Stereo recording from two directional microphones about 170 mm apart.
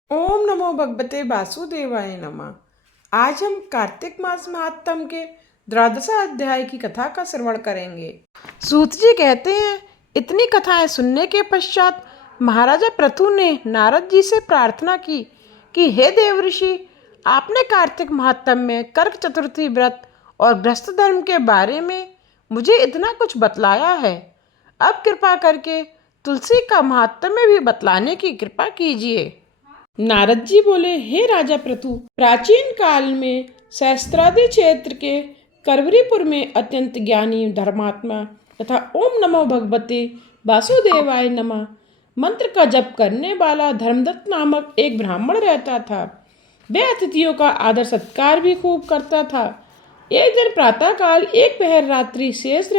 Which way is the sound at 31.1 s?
30° left (ahead or behind).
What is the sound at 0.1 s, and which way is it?
A woman's voice, 15° left (ahead or behind).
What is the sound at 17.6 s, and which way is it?
A woman's voice, 20° left (ahead or behind).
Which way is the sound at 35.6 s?
35° left (ahead or behind).